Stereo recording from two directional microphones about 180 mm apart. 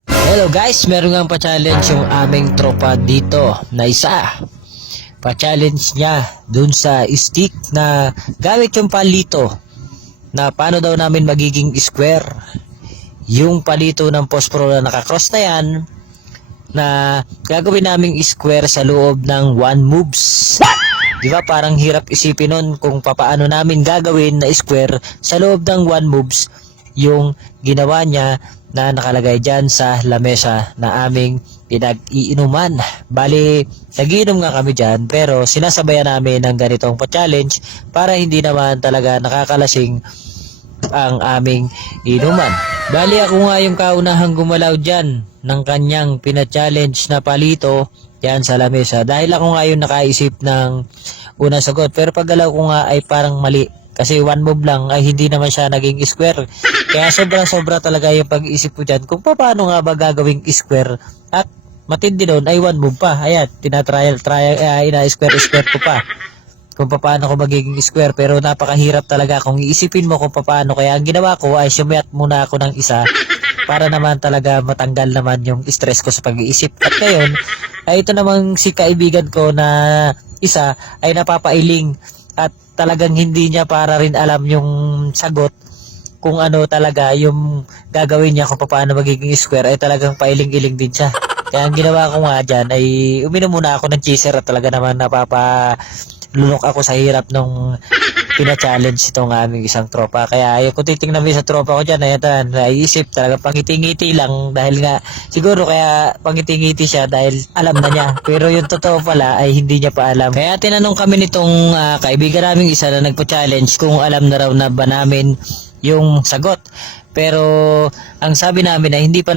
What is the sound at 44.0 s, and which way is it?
A man's voice, 40° right (ahead or behind).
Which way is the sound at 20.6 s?
Centre (ahead or behind).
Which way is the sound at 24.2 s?
50° right (ahead or behind).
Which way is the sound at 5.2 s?
40° right (ahead or behind).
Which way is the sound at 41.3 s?
45° right (ahead or behind).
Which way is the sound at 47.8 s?
45° right (ahead or behind).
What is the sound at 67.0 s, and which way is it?
A man's voice, 35° right (ahead or behind).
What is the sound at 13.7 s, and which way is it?
A man's voice, 45° right (ahead or behind).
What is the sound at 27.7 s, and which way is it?
Speech, 45° right (ahead or behind).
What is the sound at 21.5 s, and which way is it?
A man's voice, 45° right (ahead or behind).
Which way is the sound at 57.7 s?
35° right (ahead or behind).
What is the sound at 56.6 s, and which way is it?
Snicker, centre (ahead or behind).